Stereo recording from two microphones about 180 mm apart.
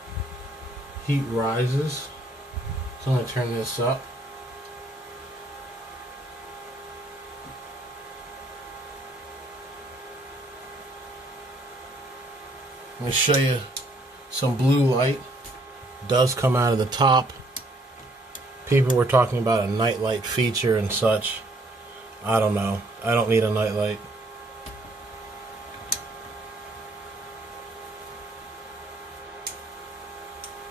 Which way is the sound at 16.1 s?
20° right (ahead or behind).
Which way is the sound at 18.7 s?
10° right (ahead or behind).